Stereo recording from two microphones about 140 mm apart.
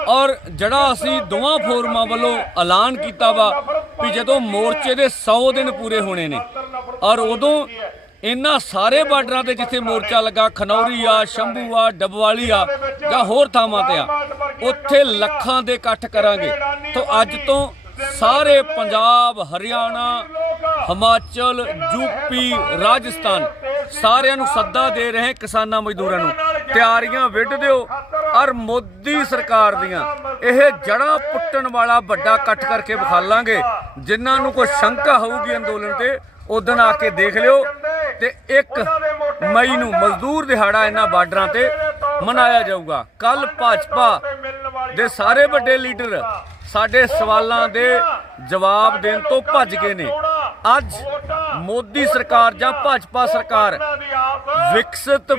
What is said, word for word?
और जड़ा असी दोवां फोरमां वालों ऐलान किया वा भी जदों मोर्चे दे सौ दिन पूरे होने ने और उदों इन्हां सारे बार्डरां ते जिथे मोर्चा लगा खनौरी आ शंभू आ डबवाली आ जां होर थावां ते आ उत्थे लखां दे इकट्ठ करांगे। तो अज तो सारे पंजाब हरियाणा हिमाचल यूपी राजस्थान सारिਆਂ ਨੂੰ सद्दा दे रहे हैं किसानां मजदूरां ਨੂੰ तैयारियां विढ़ दिओ और मोदी सरकार दियां यह जड़ा पुट्टण वाला बड़ा इकट्ठ करके विखा लांगे। जिन्हां नूं कोई शंका होगी अंदोलन ते उदन आके देख लिओ ते एक मई नूं मजदूर दिहाड़ा इन्हां बार्डरां ते मनाया जाऊगा। कल भाजपा दे सारे वड्डे लीडर साडे सवालों के जवाब देने तो भज गए ने। अज मोदी सरकार जां भाजपा सरकार विकसित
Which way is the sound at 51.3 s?
20° left (ahead or behind).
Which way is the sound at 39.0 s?
15° left (ahead or behind).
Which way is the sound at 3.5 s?
20° left (ahead or behind).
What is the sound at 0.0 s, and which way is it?
A man's voice, centre (ahead or behind).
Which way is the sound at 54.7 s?
Centre (ahead or behind).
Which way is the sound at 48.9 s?
30° left (ahead or behind).